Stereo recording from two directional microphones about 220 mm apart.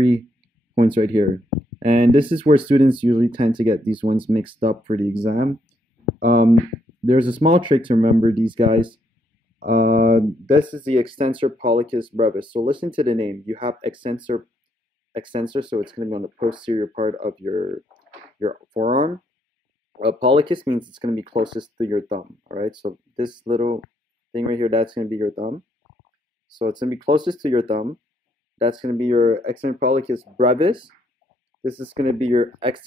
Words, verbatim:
three points right here. And this is where students usually tend to get these ones mixed up for the exam. Um, there's a small trick to remember these guys. Uh, this is the extensor pollicis brevis. So listen to the name. You have extensor, extensor, so it's going to be on the posterior part of your your forearm. Uh, pollicis means it's going to be closest to your thumb. All right, so this little thing right here, that's going to be your thumb. So it's going to be closest to your thumb. That's going to be your extensor pollicis brevis. This is going to be your extensor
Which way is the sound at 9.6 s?
40° right (ahead or behind).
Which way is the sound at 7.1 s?
25° right (ahead or behind).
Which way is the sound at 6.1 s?
35° right (ahead or behind).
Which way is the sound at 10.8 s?
25° right (ahead or behind).